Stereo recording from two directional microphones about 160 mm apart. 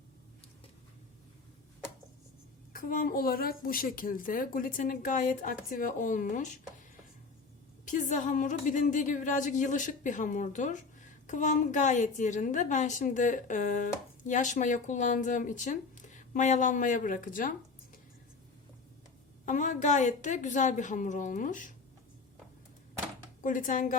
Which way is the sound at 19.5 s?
50° left (ahead or behind).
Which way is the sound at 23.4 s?
55° left (ahead or behind).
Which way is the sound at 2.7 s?
60° left (ahead or behind).